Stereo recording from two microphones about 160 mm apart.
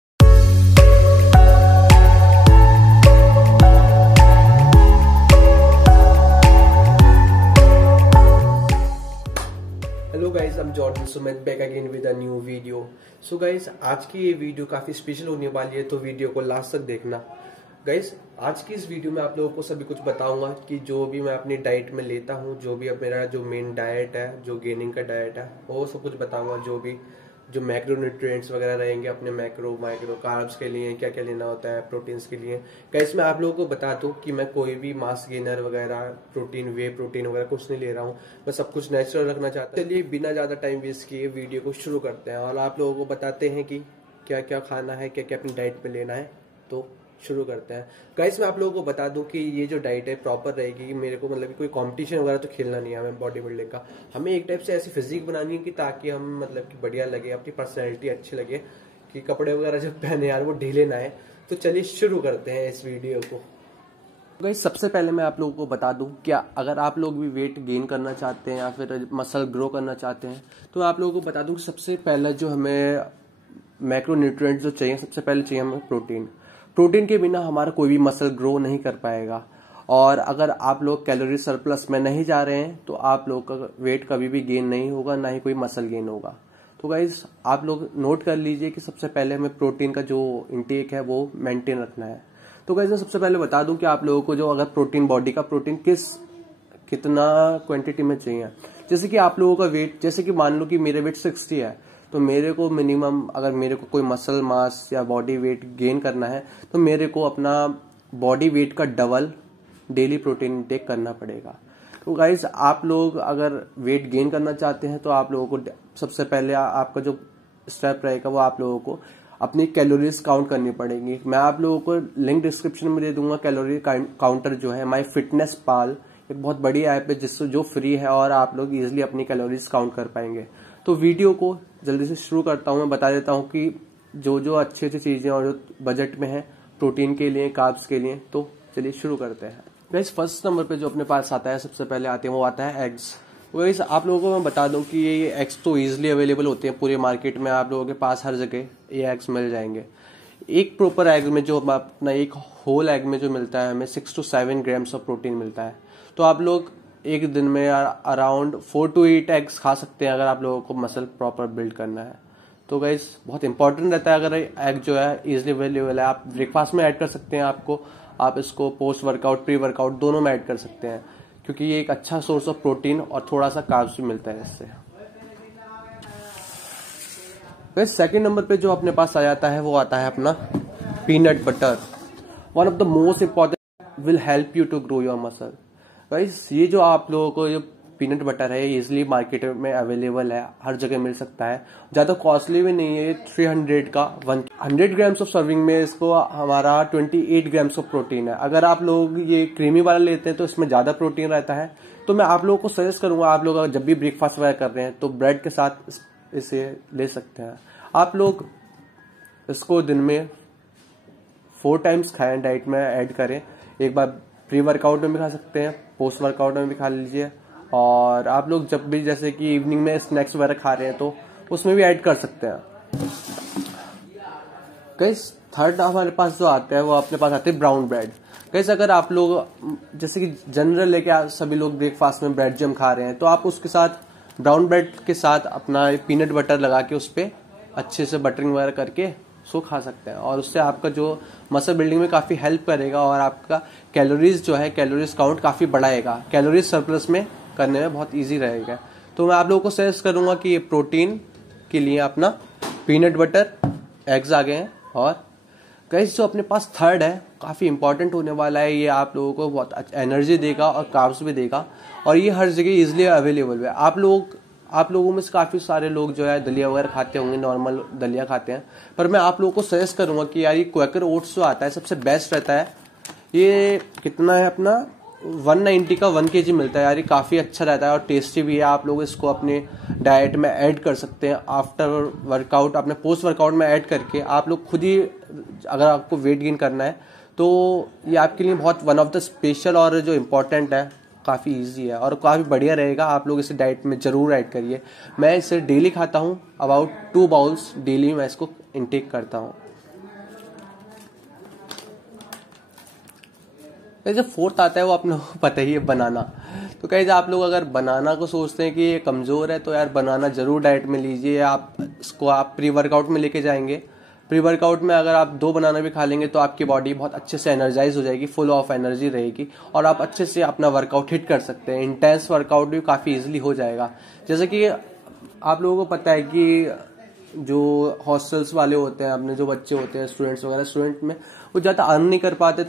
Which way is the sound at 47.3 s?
60° right (ahead or behind).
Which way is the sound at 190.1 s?
10° right (ahead or behind).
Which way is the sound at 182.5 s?
10° right (ahead or behind).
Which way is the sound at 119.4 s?
15° right (ahead or behind).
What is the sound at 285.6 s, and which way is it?
Speech, 5° right (ahead or behind).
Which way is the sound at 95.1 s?
15° right (ahead or behind).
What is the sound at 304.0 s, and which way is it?
Speech, 10° left (ahead or behind).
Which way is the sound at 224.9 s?
20° right (ahead or behind).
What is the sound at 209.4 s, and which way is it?
Speech, 15° right (ahead or behind).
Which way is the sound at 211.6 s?
10° right (ahead or behind).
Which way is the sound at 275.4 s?
Centre (ahead or behind).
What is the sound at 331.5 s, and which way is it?
Speech, 15° right (ahead or behind).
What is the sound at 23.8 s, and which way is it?
Speech, 65° right (ahead or behind).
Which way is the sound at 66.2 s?
5° right (ahead or behind).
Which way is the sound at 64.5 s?
15° right (ahead or behind).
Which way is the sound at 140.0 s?
Centre (ahead or behind).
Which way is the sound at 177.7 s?
15° right (ahead or behind).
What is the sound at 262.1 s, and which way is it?
Speech, centre (ahead or behind).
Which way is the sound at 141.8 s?
5° left (ahead or behind).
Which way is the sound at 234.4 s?
5° right (ahead or behind).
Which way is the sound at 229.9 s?
15° right (ahead or behind).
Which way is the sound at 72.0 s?
25° right (ahead or behind).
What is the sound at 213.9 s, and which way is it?
A man's voice, 10° right (ahead or behind).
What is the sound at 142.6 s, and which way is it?
Speech, 5° left (ahead or behind).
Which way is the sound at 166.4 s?
10° right (ahead or behind).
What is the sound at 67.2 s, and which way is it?
Speech, 15° right (ahead or behind).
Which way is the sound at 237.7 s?
5° right (ahead or behind).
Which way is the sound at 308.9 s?
Centre (ahead or behind).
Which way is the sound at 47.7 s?
65° right (ahead or behind).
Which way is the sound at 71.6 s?
40° right (ahead or behind).